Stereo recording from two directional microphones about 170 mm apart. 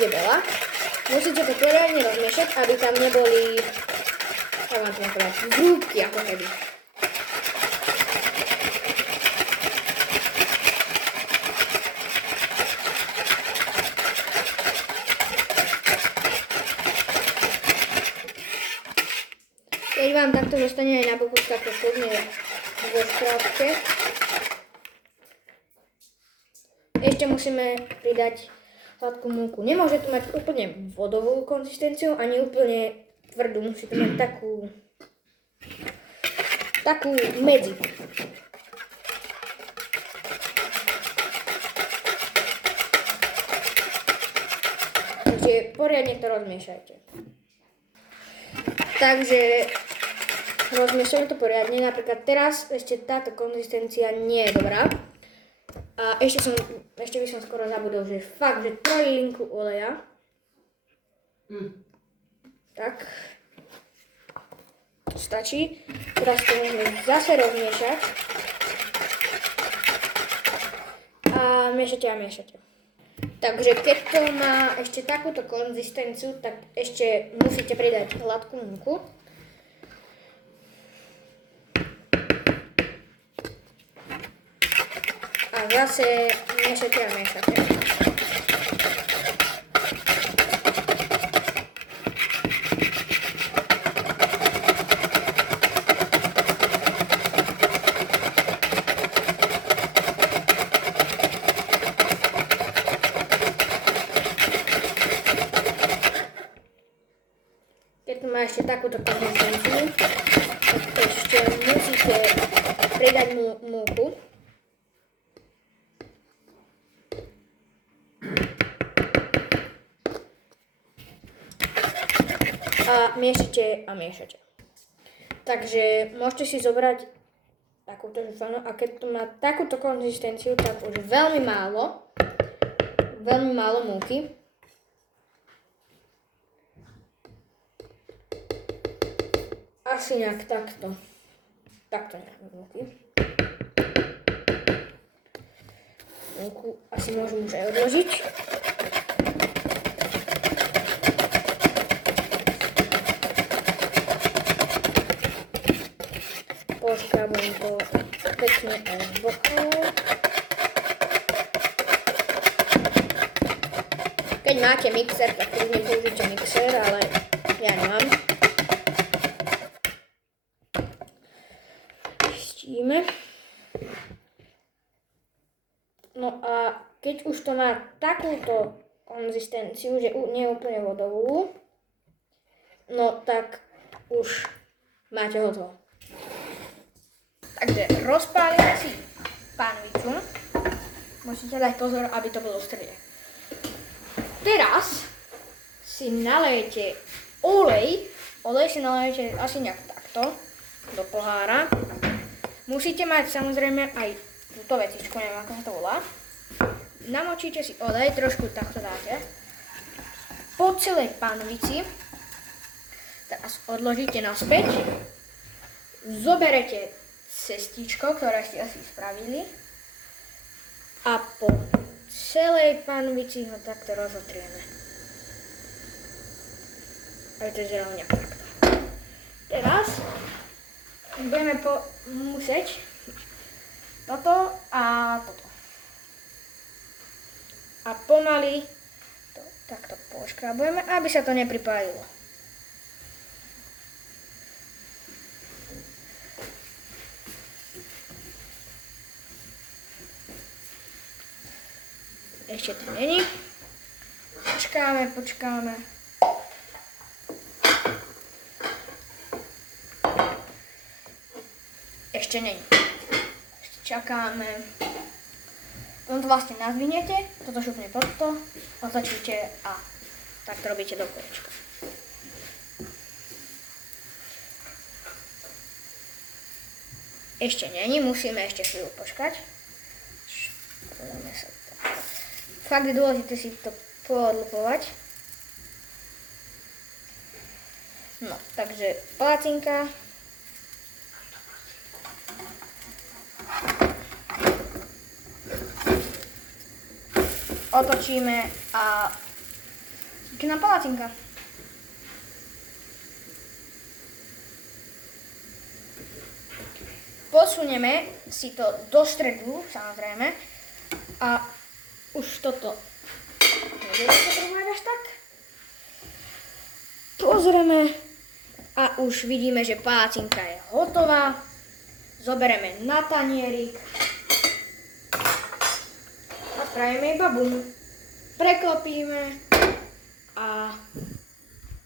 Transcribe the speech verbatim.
veľa. Musíte to poriadne rozmiešať, aby tam neboli zrúbky ako keby. Keď vám takto zostane aj na boku, tak to kľudne vo škrátke. Ešte musíme pridať hladkú múku. Nemôže to mať úplne vodovú konzistenciu, ani úplne tvrdú. Musí to mať takú, takú medzi. Takže poriadne to rozmiešajte. Takže rozmiešame to poriadne. Napríklad teraz ešte táto konzistencia nie je dobrá. A ešte, som, ešte by som skoro zabudol, že fakt, že trojlinku oleja. Mm. Tak. Stačí. Teraz to môžeme zase rozmiešať. A miešate a miešate. Takže keď to má ešte takúto konzistenciu, tak ešte musíte pridať hladkú múku. A zase miešate a miešate. Keď to má ešte takúto konzistenciu, tak ešte musíte pridať mu múku. A miešate a miešate. Takže môžete si zobrať takúto žufanu a keď to má takúto konzistenciu, tak už veľmi málo, veľmi málo múky. Asi nejak takto. Takto nejak múky. Múku asi môžem už aj odložiť. Poškrabujem to pekne aj z boku. Keď máte mixer, tak kľudne použite mixer, ale ja nemám. Čistíme. No a keď už to má takúto konzistenciu, že nie je úplne vodovú, no tak už máte hotovo. Takže rozpálime si pánvicu. Musíte dať pozor, aby to bolo stredne. Teraz si nalejete olej. Olej si nalejete asi nejak takto do pohára. Musíte mať samozrejme aj túto vecičku, neviem ako sa to volá. Namočíte si olej, trošku takto dáte. Po celej pánvici. Teraz odložíte naspäť. Zoberete cestičko, ktoré ste asi spravili. A po celej pánvici ho takto rozotrieme. Aj to je zrovna takto. Teraz budeme po- musieť toto a toto. A pomaly to takto poškrabujeme, aby sa to nepripálilo. Ešte to není. Počkáme, počkáme. Ešte není. Ešte čakáme. Potom to vlastne nadvinete, toto šupne pod to, otočíte a tak to robíte do kolečka. Ešte není, musíme ešte chvíľu počkať. Podáme sa to. Fakt je dôležité si to poodlupovať. No, takže palacinka. Otočíme a pekná palacinka. Posunieme si to do stredu, samozrejme, a už toto nebude sa trvať až tak. Pozrieme a už vidíme, že palacinka je hotová. Zoberieme na tanierik a spravíme iba bum. Preklopíme a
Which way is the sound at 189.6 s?
20° left (ahead or behind).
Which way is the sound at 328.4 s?
35° left (ahead or behind).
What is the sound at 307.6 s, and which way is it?
A woman's voice, 20° left (ahead or behind).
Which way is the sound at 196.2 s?
35° left (ahead or behind).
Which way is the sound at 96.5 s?
25° right (ahead or behind).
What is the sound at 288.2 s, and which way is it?
Speech, 15° left (ahead or behind).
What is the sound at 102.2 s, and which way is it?
Filing, 30° right (ahead or behind).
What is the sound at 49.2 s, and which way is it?
A woman's voice, 20° left (ahead or behind).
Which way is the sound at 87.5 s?
30° right (ahead or behind).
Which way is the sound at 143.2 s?
60° right (ahead or behind).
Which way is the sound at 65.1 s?
40° left (ahead or behind).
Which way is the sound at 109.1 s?
25° right (ahead or behind).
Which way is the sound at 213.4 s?
20° left (ahead or behind).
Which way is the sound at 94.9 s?
25° right (ahead or behind).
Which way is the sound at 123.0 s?
25° left (ahead or behind).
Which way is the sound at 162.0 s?
30° right (ahead or behind).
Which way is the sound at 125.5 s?
25° left (ahead or behind).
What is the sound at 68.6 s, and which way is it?
Coin, 40° right (ahead or behind).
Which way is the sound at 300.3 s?
15° left (ahead or behind).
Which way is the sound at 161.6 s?
30° right (ahead or behind).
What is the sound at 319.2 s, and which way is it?
A woman's voice, 25° left (ahead or behind).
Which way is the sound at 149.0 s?
30° right (ahead or behind).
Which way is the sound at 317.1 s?
35° left (ahead or behind).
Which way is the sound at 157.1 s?
25° right (ahead or behind).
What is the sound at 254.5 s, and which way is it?
Speech, 15° left (ahead or behind).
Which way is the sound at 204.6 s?
15° left (ahead or behind).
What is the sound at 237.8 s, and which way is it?
Speech, 25° left (ahead or behind).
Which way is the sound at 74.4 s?
20° left (ahead or behind).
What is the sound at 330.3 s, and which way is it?
A woman's voice, 35° left (ahead or behind).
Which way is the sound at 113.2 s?
25° left (ahead or behind).